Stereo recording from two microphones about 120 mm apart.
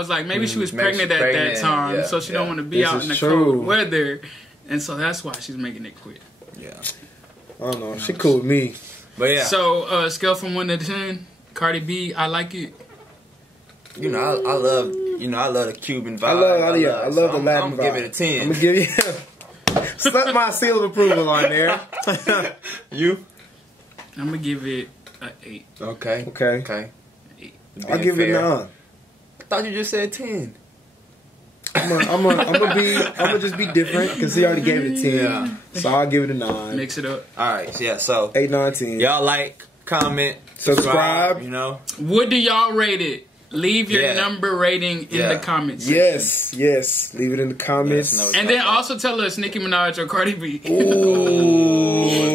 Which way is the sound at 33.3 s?
20° left (ahead or behind).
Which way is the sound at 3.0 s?
15° left (ahead or behind).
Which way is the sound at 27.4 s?
5° right (ahead or behind).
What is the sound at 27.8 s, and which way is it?
Speech, 20° left (ahead or behind).